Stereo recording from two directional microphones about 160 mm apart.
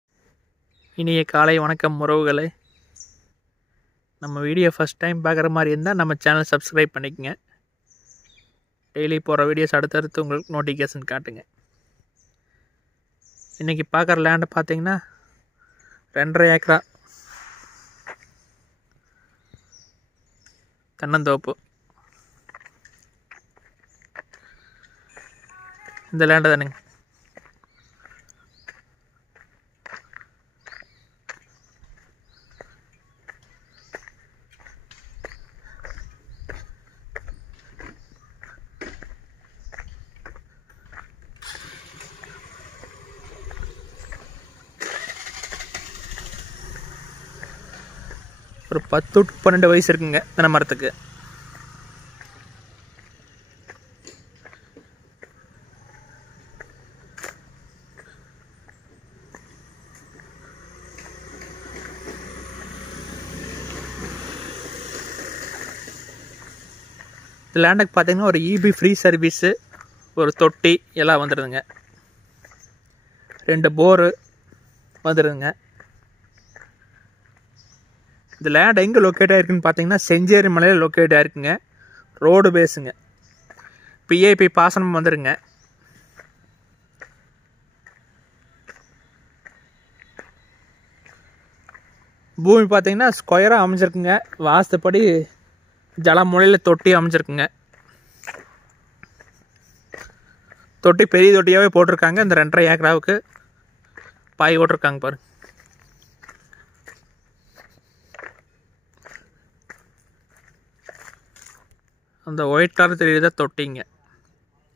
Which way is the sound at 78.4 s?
10° right (ahead or behind).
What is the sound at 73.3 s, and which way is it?
Speech, 25° right (ahead or behind).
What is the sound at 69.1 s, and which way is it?
Speech, 5° right (ahead or behind).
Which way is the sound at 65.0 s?
55° right (ahead or behind).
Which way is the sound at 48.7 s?
20° right (ahead or behind).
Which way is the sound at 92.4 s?
15° right (ahead or behind).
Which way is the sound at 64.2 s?
30° right (ahead or behind).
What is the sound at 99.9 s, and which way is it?
Biting, 5° left (ahead or behind).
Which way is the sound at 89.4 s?
Centre (ahead or behind).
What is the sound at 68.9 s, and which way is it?
Speech, 15° right (ahead or behind).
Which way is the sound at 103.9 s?
5° right (ahead or behind).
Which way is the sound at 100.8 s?
20° right (ahead or behind).